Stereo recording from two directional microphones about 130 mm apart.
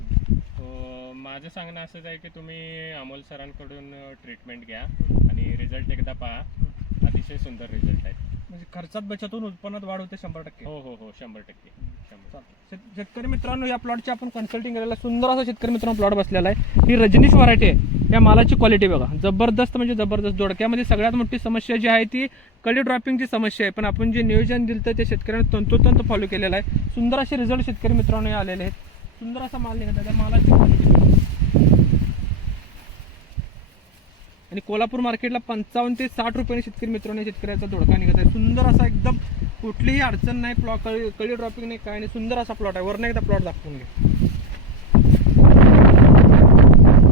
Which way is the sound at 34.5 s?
5° left (ahead or behind).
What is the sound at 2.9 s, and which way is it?
Speech, 25° left (ahead or behind).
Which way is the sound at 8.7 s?
25° left (ahead or behind).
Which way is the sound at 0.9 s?
30° left (ahead or behind).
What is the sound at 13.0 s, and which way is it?
Speech, 20° left (ahead or behind).